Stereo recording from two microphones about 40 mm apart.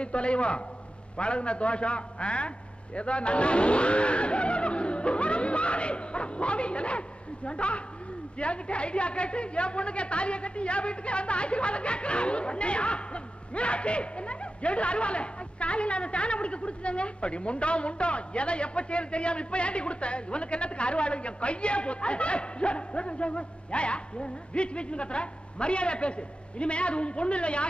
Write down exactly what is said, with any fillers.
தொலைவா பழகுன தோஷம் ஏதோ நல்ல என்கிட்ட ஐடியா கேட்டு என் பொண்ணுக்கு தாலியை கட்டி என் வீட்டுக்கு வந்து ஆசீர்வாதம் கேட்கிறேன் அருவால காலையில அந்த தான முடிக்க குடுத்துங்க அப்படி முண்டோம் முண்டோம் எதை எப்ப செய்ய தெரியாம இப்ப ஏண்டி கொடுத்த இவனுக்கு என்னத்துக்கு அருவாளு என் கையே போச்சு பீச் பீச் கத்துற மரியாதை பேசு இனிமே அது உன் பொண்ணு இல்லையா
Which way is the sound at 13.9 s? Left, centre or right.
Left.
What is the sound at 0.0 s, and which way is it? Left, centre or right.
A man's voice, left.